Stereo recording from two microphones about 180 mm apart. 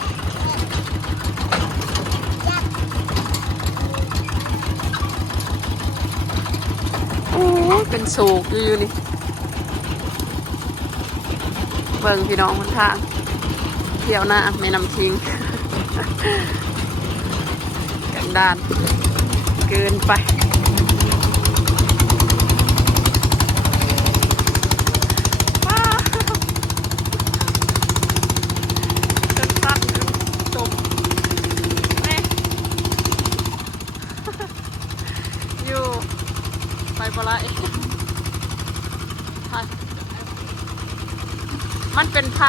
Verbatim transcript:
โอ้เป็นโศกอยู่นี่เบิ่งพี่น้องมันทางเที่ยวหน้าแม่น้ำคิงกันดานเกินไปมันเป็นท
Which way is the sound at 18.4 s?
15° left (ahead or behind).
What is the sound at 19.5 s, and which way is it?
Speech, 15° left (ahead or behind).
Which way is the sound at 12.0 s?
15° left (ahead or behind).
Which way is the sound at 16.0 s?
10° left (ahead or behind).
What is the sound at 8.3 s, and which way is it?
Speech, 25° left (ahead or behind).